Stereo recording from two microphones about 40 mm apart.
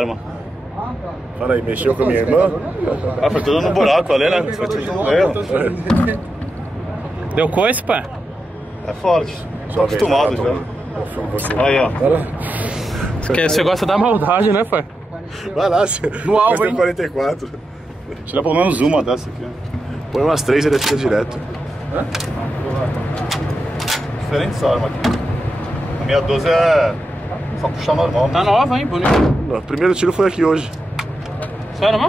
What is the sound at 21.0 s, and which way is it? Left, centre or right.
Speech, centre.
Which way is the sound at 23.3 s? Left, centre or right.
Centre.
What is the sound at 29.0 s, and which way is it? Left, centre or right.
Speech, centre.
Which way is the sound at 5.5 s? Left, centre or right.
Right.